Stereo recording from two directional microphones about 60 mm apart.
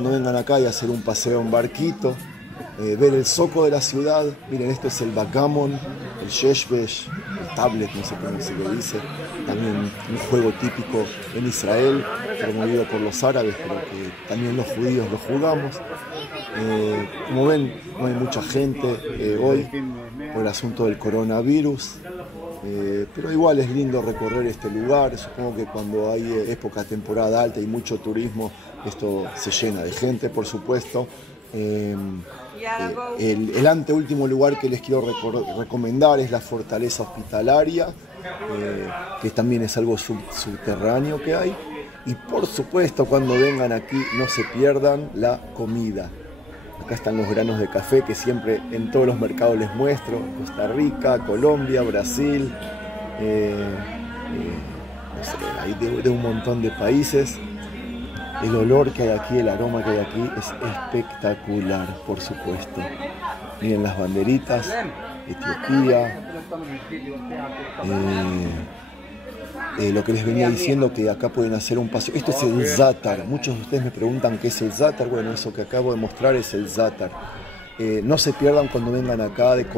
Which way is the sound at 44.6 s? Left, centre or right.
Left.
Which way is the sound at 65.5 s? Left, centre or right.
Centre.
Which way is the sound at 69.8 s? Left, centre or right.
Left.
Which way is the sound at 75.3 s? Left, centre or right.
Left.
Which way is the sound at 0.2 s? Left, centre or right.
Left.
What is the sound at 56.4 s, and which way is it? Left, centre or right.
Speech, left.